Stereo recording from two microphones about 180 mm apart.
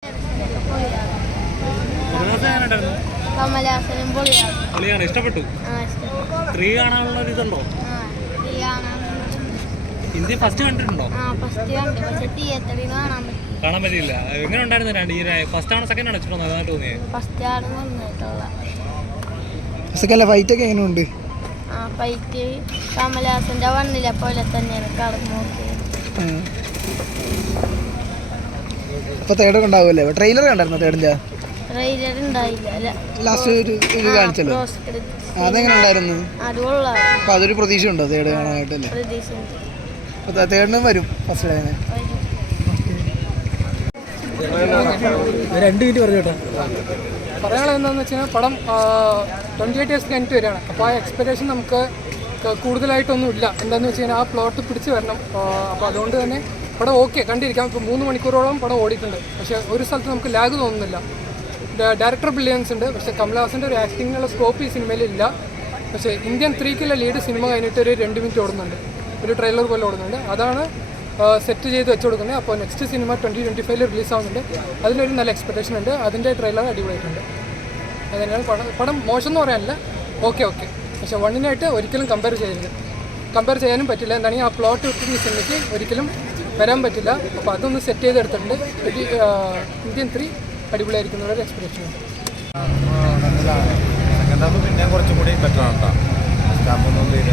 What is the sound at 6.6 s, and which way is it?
Speech, 70° right (ahead or behind).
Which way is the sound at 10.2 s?
70° right (ahead or behind).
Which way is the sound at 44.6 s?
30° left (ahead or behind).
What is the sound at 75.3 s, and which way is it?
Speech, 20° right (ahead or behind).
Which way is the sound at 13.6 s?
55° right (ahead or behind).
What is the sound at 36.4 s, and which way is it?
Speech, 5° right (ahead or behind).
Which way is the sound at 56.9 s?
10° left (ahead or behind).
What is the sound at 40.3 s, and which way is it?
Speech, 70° right (ahead or behind).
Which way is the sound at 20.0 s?
40° right (ahead or behind).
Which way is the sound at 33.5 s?
55° right (ahead or behind).